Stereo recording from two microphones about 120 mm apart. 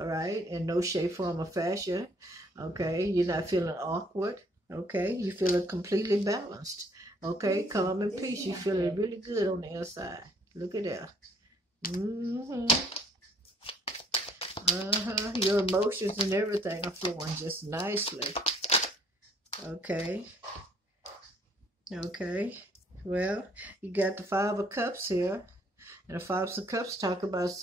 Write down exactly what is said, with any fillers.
right? In no shape, form, or fashion, okay? You're not feeling awkward, okay? You're feeling completely balanced, okay? Calm and peace. You're feeling really good on the inside. Look at that. Mm-hmm. Uh-huh. Your emotions and everything are flowing just nicely. Okay. Okay. Well, you got the Five of Cups here. And the Five of Cups talk about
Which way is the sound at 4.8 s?
15° right (ahead or behind).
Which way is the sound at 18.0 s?
50° left (ahead or behind).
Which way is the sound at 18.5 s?
55° left (ahead or behind).